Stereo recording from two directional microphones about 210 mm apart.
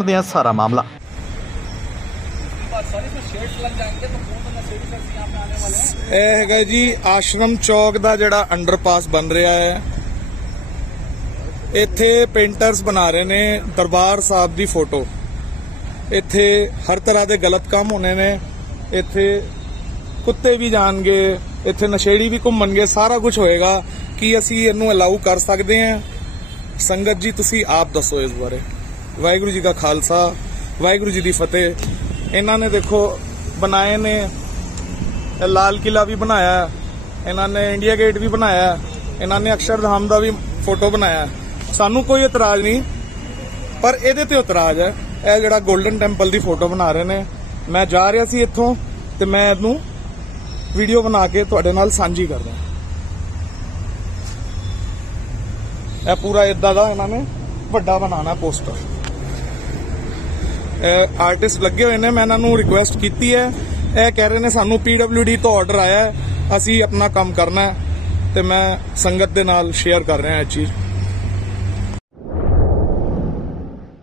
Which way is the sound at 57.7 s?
20° right (ahead or behind).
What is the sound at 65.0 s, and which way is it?
Speech, 25° right (ahead or behind).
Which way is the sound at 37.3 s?
20° right (ahead or behind).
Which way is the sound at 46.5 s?
15° right (ahead or behind).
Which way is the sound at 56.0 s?
Centre (ahead or behind).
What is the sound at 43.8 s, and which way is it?
A man's voice, 20° right (ahead or behind).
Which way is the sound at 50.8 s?
25° right (ahead or behind).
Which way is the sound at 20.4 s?
30° right (ahead or behind).